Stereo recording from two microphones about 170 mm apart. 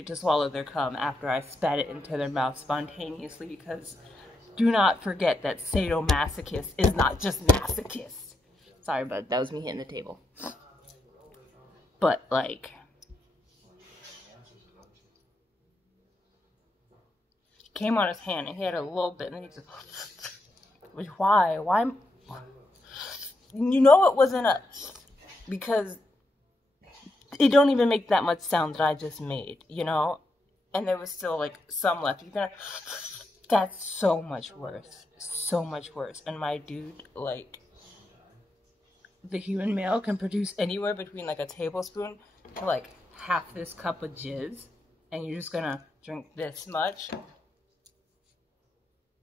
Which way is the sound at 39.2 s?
5° right (ahead or behind).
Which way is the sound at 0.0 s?
5° right (ahead or behind).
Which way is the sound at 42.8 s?
5° right (ahead or behind).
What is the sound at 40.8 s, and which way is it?
Speech, 10° left (ahead or behind).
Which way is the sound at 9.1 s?
15° right (ahead or behind).